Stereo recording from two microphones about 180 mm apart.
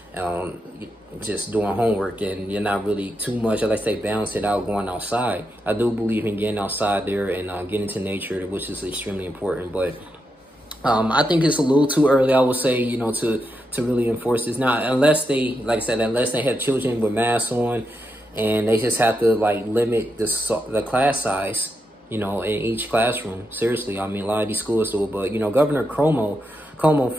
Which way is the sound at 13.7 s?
10° right (ahead or behind).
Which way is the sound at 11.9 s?
5° right (ahead or behind).